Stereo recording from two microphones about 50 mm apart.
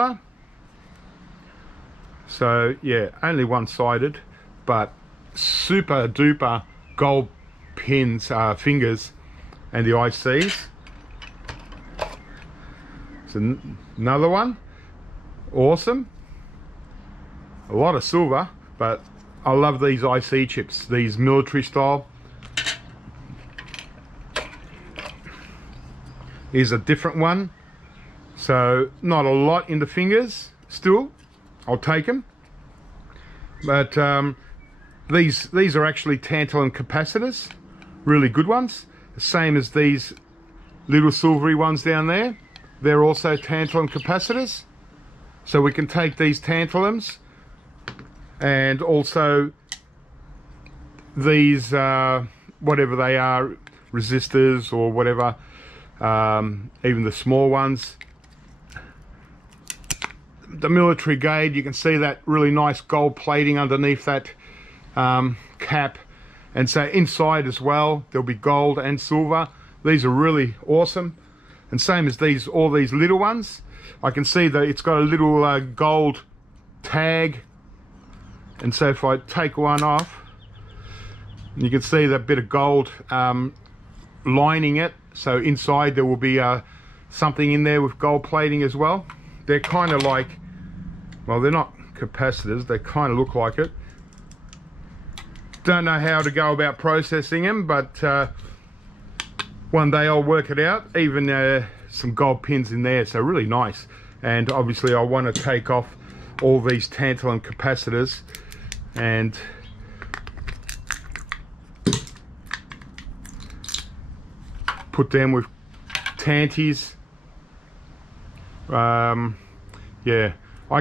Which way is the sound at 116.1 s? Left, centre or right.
Right.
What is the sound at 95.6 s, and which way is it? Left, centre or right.
Speech, right.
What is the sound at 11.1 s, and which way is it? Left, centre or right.
Mechanisms, centre.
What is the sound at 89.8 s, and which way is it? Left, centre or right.
Speech, centre.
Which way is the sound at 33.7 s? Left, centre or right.
Right.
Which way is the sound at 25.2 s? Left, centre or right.
Right.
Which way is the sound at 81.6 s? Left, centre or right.
Right.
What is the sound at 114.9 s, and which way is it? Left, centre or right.
Speech, right.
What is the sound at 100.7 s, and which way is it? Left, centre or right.
Speech, right.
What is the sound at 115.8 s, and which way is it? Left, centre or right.
Typing, centre.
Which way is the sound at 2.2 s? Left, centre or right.
Right.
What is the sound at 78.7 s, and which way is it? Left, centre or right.
Speech, right.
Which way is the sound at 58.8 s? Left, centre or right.
Right.